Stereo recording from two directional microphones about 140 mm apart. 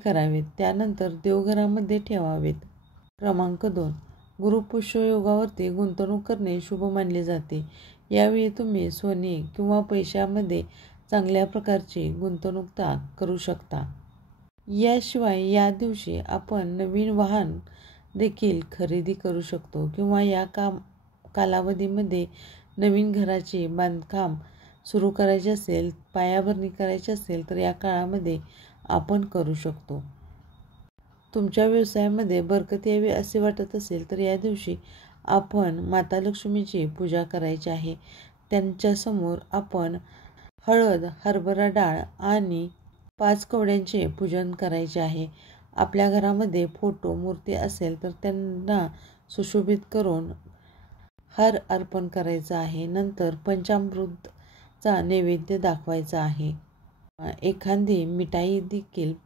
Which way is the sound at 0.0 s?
45° right (ahead or behind).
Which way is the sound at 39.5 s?
45° right (ahead or behind).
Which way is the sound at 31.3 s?
40° right (ahead or behind).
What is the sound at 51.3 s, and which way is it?
Speech, 45° right (ahead or behind).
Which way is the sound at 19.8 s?
40° right (ahead or behind).